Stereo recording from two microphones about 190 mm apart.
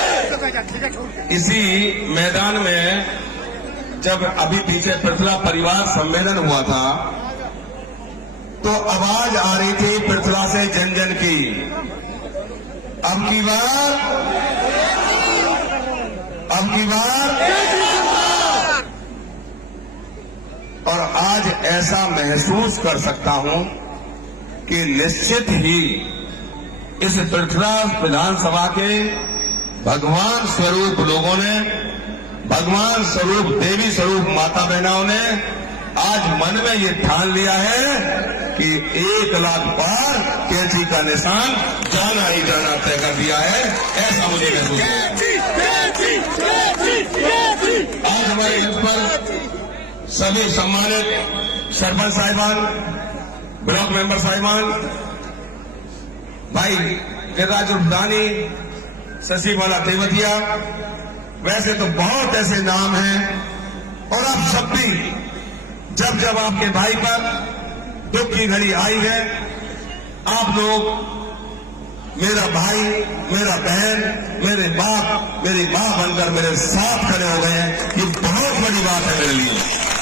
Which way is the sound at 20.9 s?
15° right (ahead or behind).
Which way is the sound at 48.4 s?
65° left (ahead or behind).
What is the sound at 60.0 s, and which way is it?
A man's voice, 15° right (ahead or behind).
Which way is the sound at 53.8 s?
10° right (ahead or behind).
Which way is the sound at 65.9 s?
15° right (ahead or behind).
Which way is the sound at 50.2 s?
65° left (ahead or behind).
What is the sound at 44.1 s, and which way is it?
Music, 65° left (ahead or behind).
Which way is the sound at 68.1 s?
15° right (ahead or behind).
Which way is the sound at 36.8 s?
15° right (ahead or behind).